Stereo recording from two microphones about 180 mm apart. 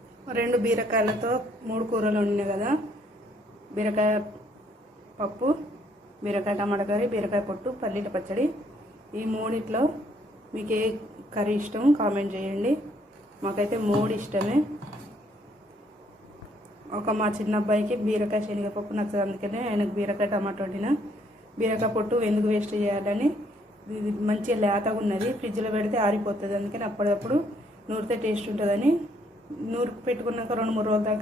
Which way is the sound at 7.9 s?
45° right (ahead or behind).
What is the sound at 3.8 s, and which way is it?
A woman's voice, 40° right (ahead or behind).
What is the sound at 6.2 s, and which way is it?
A woman's voice, 35° right (ahead or behind).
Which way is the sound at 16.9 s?
40° right (ahead or behind).